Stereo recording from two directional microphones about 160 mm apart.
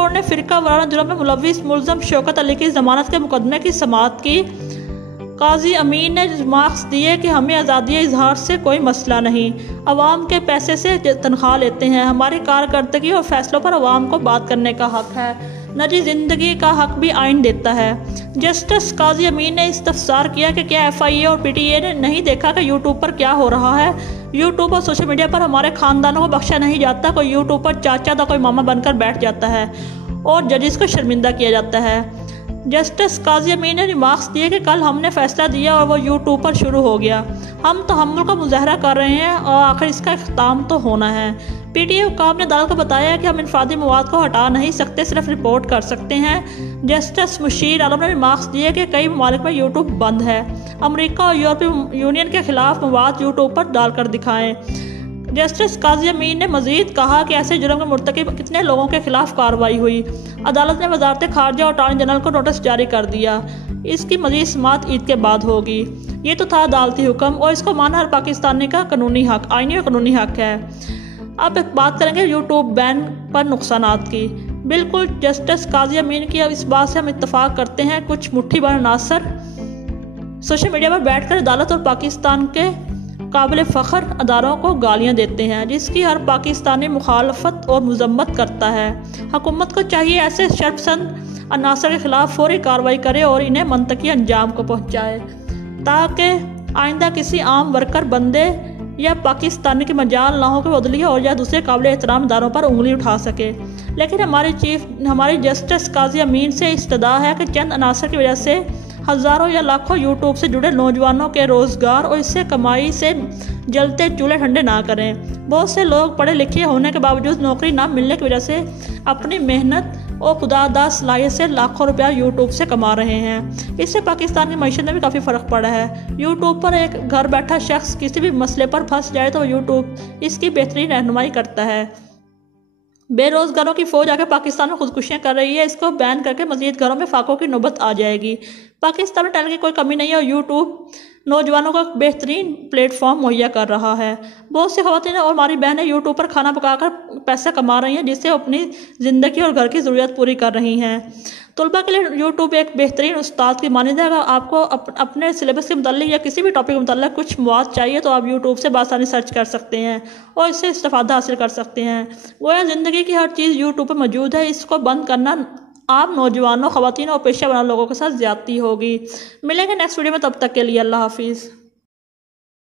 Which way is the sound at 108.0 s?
35° right (ahead or behind).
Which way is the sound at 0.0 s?
35° right (ahead or behind).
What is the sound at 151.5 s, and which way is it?
A woman's voice, 35° right (ahead or behind).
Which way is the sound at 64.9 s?
35° right (ahead or behind).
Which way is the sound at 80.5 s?
35° right (ahead or behind).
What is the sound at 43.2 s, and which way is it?
A woman's voice, 40° right (ahead or behind).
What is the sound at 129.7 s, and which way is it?
A woman's voice, 35° right (ahead or behind).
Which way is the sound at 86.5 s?
35° right (ahead or behind).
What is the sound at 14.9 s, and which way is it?
A woman's voice, 25° right (ahead or behind).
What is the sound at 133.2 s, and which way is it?
A woman's voice, 40° right (ahead or behind).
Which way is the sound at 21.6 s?
40° right (ahead or behind).